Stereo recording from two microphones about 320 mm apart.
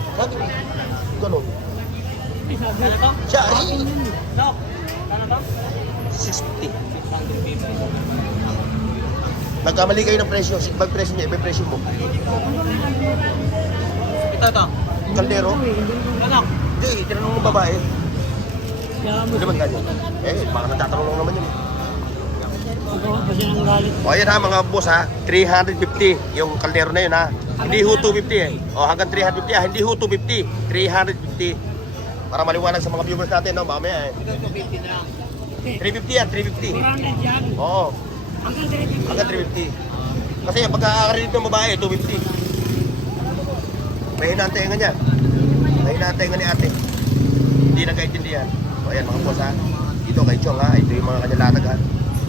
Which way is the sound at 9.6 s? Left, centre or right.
Centre.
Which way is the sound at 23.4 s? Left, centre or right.
Right.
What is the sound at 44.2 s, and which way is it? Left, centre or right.
Speech, centre.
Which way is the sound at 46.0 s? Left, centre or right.
Centre.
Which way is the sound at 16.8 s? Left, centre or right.
Centre.